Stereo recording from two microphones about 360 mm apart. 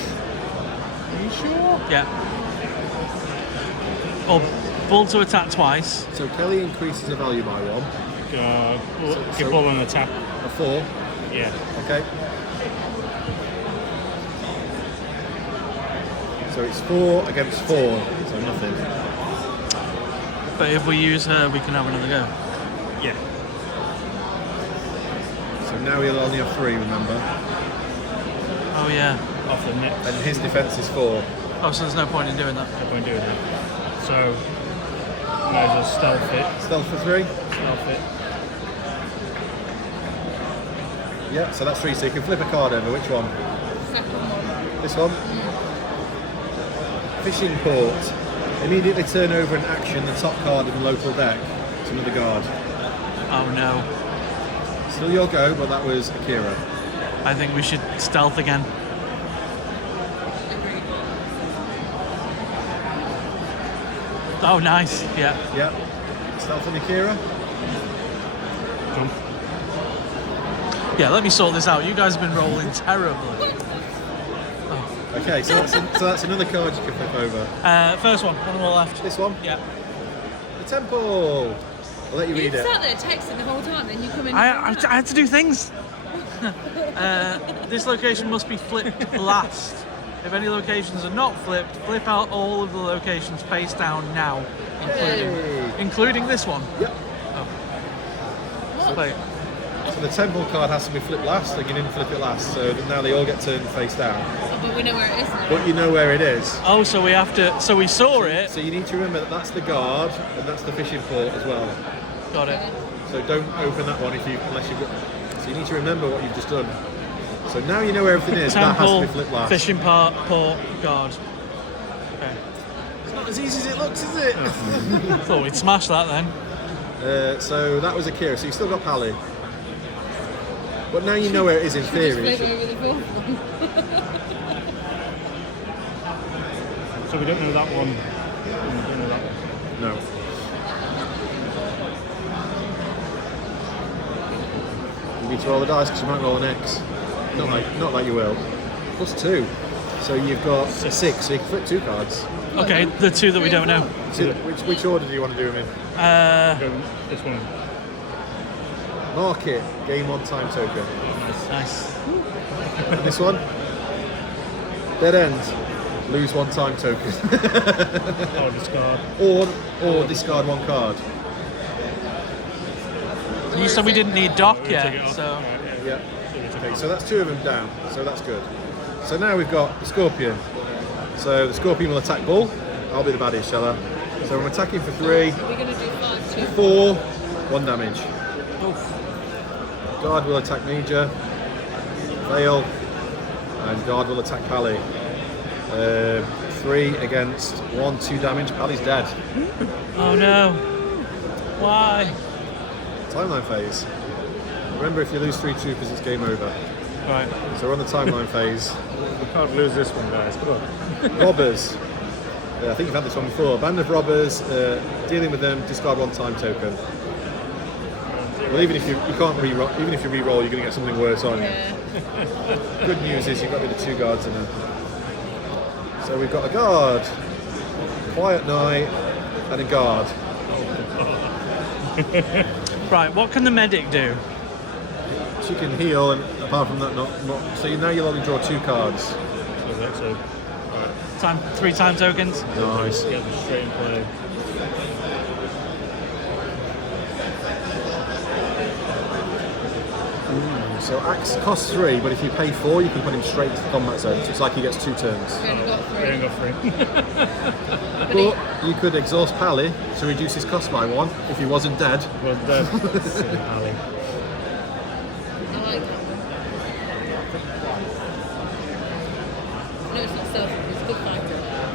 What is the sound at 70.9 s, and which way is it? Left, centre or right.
Speech, centre.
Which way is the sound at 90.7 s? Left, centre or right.
Centre.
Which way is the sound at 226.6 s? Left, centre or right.
Centre.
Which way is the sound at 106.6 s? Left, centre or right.
Centre.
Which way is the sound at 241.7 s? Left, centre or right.
Left.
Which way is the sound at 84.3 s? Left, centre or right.
Left.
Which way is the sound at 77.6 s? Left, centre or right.
Centre.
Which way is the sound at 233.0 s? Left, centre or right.
Centre.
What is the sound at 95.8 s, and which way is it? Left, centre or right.
Speech, centre.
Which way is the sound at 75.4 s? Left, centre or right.
Centre.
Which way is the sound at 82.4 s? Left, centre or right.
Centre.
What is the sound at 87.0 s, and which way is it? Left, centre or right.
Speech, centre.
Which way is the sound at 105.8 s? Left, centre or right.
Centre.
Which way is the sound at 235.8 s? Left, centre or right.
Centre.